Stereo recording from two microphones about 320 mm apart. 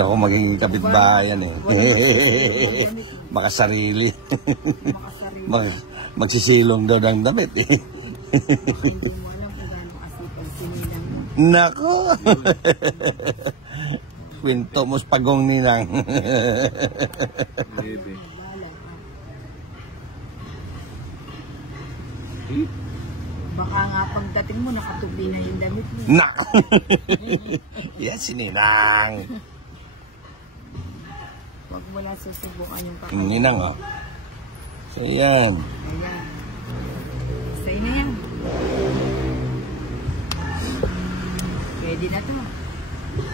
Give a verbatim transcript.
Ako maging kapitbahayan eh. Makasarili. Mag magsisilong daw ng damit eh. Nako. Kwento mo pagong ninang. Baka nga pagdating mo, nakatupi na yung damit mo. Nak! Yan si Ninang. Huwag mo lang susubukan yung pakay. Ninang, oh. So, yan. Ayan. Say na yan. Pwede na to.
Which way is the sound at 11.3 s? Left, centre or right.
Centre.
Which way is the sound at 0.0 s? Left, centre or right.
Centre.